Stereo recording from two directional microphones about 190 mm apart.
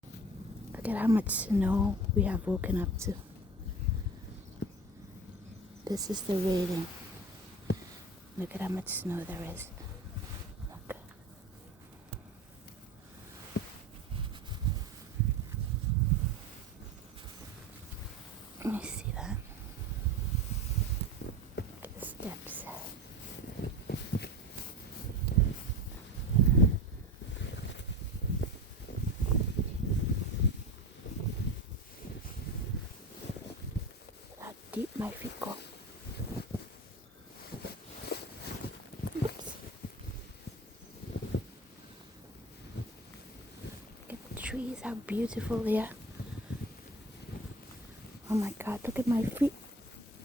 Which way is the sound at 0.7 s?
10° right (ahead or behind).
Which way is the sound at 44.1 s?
10° right (ahead or behind).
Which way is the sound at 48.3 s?
15° right (ahead or behind).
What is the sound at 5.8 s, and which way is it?
Speech, 20° right (ahead or behind).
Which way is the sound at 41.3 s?
70° left (ahead or behind).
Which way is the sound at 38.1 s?
60° left (ahead or behind).